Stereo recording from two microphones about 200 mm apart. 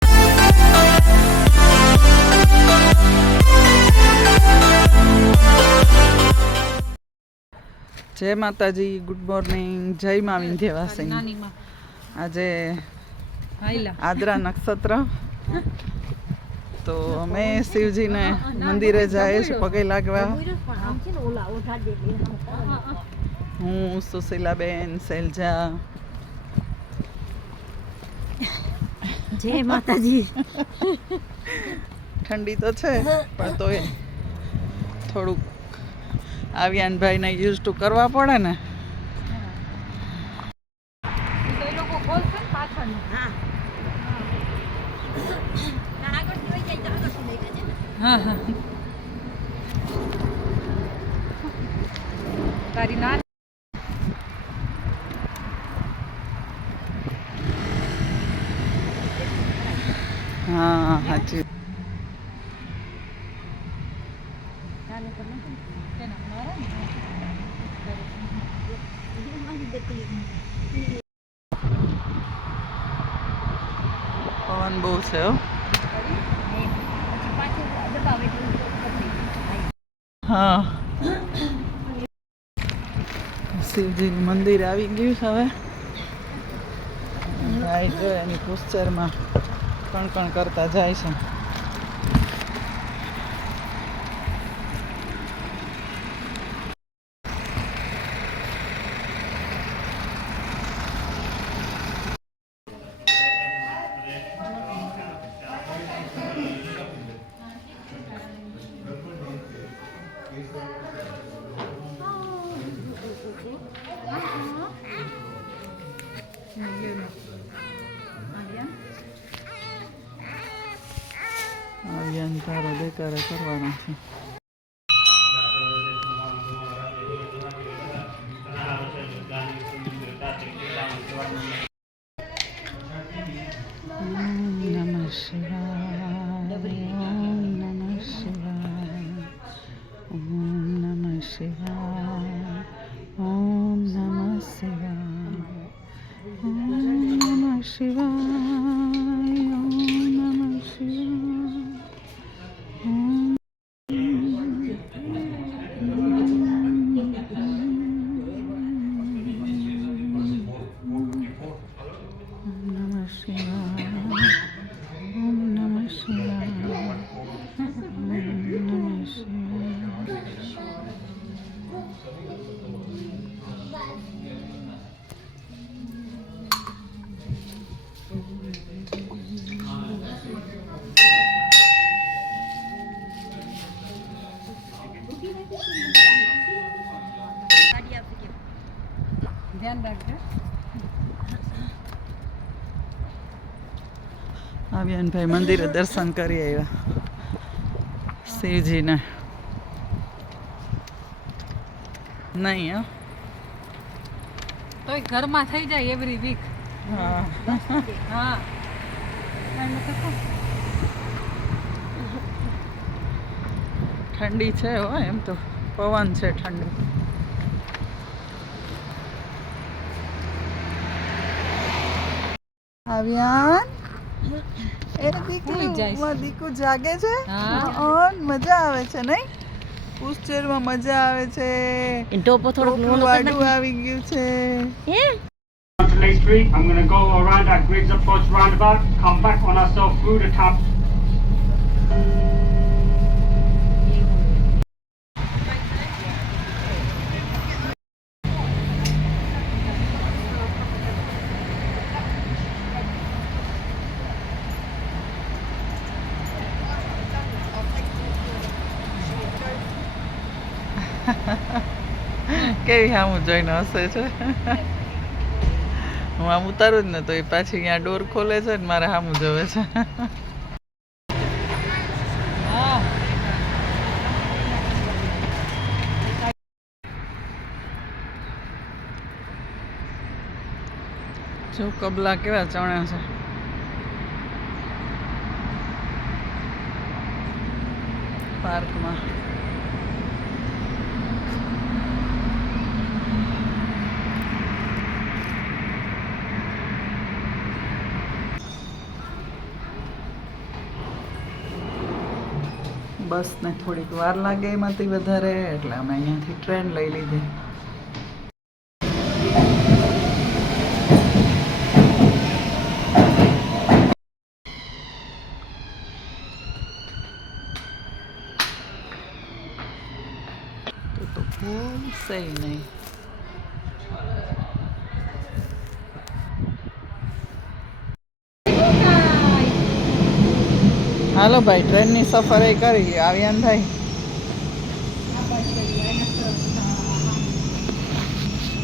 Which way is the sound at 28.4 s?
15° left (ahead or behind).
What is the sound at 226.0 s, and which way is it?
Speech, 20° left (ahead or behind).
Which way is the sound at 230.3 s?
10° left (ahead or behind).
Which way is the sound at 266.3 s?
Centre (ahead or behind).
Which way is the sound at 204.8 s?
25° right (ahead or behind).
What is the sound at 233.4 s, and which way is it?
Speech, 15° left (ahead or behind).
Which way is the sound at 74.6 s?
10° left (ahead or behind).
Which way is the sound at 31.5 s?
10° right (ahead or behind).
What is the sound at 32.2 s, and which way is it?
Speech, 5° right (ahead or behind).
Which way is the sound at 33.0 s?
20° left (ahead or behind).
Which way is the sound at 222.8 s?
20° left (ahead or behind).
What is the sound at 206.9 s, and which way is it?
A child's voice, 25° left (ahead or behind).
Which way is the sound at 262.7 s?
5° right (ahead or behind).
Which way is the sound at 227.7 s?
20° left (ahead or behind).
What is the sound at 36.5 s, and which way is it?
Speech, centre (ahead or behind).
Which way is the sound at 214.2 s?
5° right (ahead or behind).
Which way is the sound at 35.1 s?
Centre (ahead or behind).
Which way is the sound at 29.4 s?
10° left (ahead or behind).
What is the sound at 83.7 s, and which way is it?
Speech, 10° right (ahead or behind).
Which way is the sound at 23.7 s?
5° right (ahead or behind).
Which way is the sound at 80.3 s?
Centre (ahead or behind).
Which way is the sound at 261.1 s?
5° right (ahead or behind).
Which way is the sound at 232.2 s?
50° right (ahead or behind).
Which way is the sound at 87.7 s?
25° right (ahead or behind).